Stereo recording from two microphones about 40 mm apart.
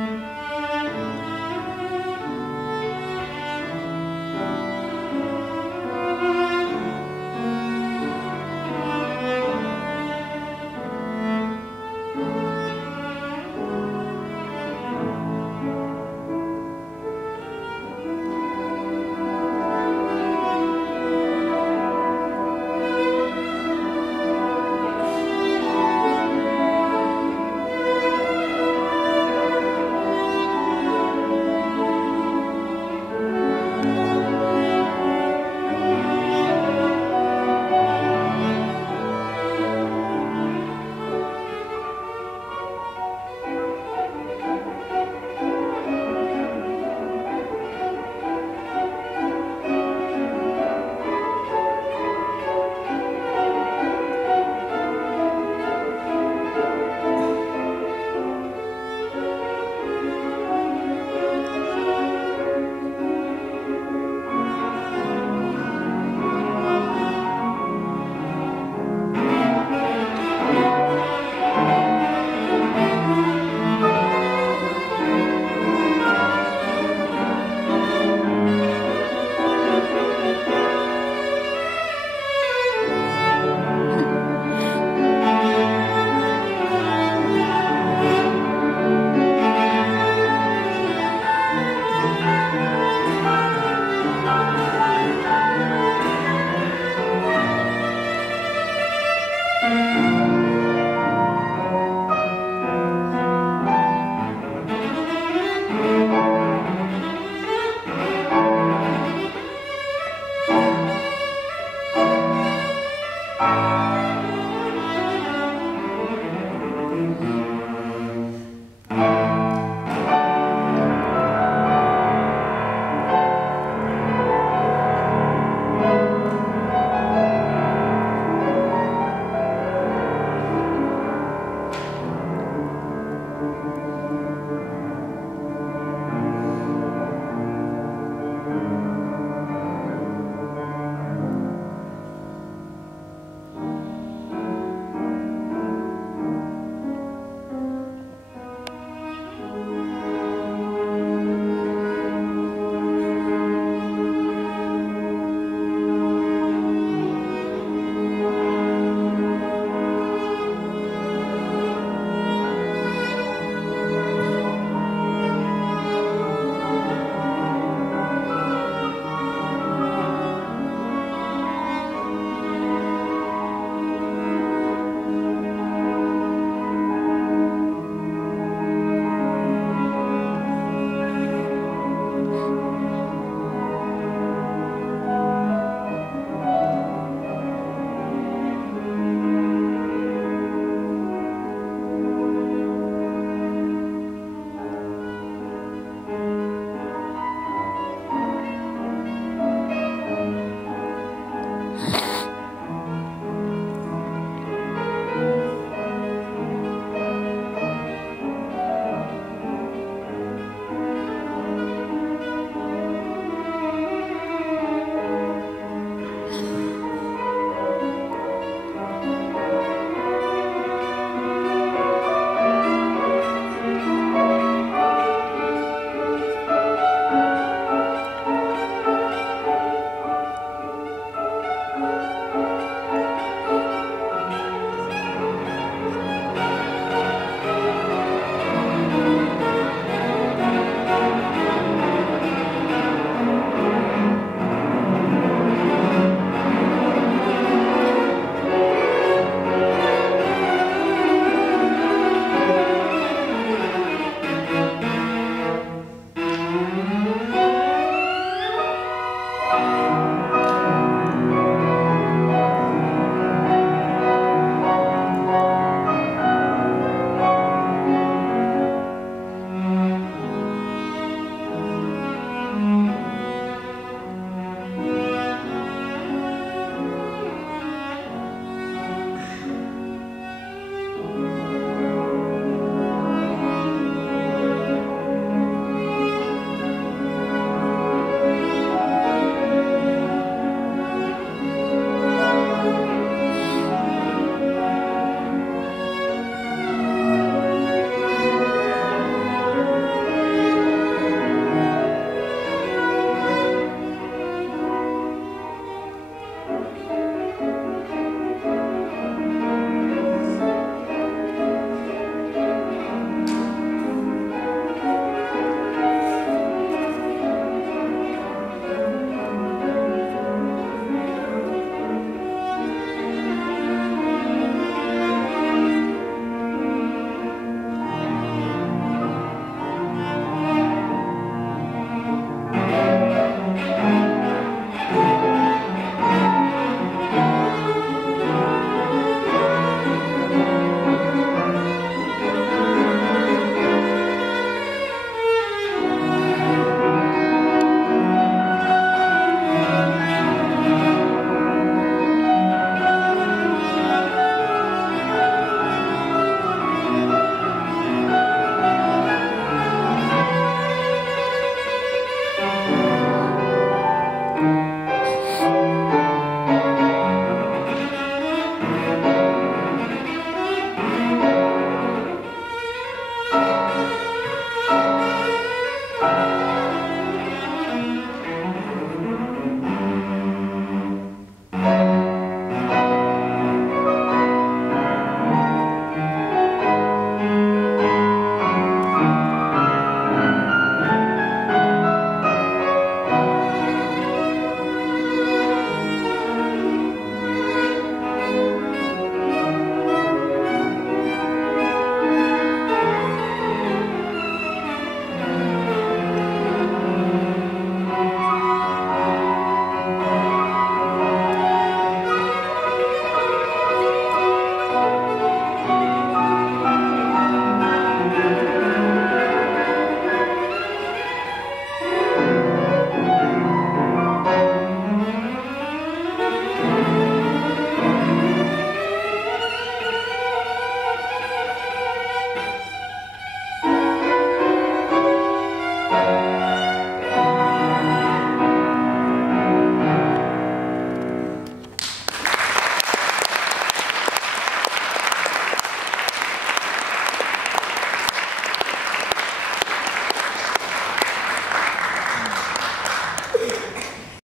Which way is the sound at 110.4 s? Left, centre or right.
Centre.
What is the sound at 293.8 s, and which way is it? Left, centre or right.
Music, centre.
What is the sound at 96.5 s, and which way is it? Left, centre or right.
Cello, centre.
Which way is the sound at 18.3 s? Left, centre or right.
Centre.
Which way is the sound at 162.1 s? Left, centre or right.
Centre.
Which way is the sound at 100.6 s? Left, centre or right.
Centre.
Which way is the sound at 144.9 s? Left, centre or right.
Centre.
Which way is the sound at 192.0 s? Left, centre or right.
Centre.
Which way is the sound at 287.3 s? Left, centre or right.
Centre.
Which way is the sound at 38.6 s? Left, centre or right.
Centre.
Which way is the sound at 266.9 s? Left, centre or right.
Centre.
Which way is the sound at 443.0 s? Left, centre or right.
Right.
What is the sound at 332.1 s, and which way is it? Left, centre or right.
Cello, centre.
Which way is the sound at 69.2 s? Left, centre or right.
Centre.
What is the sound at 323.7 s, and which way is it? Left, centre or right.
Music, centre.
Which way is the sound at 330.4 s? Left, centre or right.
Centre.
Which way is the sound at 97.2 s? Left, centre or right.
Centre.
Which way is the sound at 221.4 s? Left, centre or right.
Centre.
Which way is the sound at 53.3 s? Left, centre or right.
Centre.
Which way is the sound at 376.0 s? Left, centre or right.
Centre.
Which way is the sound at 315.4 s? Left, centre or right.
Centre.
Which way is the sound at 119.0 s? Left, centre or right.
Centre.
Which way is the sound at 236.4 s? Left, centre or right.
Centre.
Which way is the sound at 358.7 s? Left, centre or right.
Centre.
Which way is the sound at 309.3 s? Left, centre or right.
Centre.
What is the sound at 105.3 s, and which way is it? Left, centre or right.
Bowed string instrument, centre.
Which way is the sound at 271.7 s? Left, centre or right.
Centre.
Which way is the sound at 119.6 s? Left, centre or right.
Centre.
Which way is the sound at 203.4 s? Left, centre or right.
Centre.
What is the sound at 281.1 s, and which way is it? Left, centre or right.
Music, centre.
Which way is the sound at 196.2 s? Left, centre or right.
Centre.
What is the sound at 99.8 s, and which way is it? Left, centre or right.
Music, centre.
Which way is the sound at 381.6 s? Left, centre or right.
Centre.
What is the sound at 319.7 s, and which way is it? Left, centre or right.
Music, centre.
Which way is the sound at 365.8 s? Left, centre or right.
Centre.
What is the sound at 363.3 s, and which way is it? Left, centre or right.
Music, centre.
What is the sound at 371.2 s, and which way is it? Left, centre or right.
Music, centre.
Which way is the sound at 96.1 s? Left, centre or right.
Centre.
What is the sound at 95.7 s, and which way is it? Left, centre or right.
Cello, centre.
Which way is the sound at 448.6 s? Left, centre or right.
Right.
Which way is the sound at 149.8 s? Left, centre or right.
Centre.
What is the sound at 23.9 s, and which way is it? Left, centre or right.
Music, centre.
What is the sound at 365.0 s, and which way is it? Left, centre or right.
Music, left.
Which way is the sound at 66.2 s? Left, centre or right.
Centre.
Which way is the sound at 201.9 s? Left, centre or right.
Left.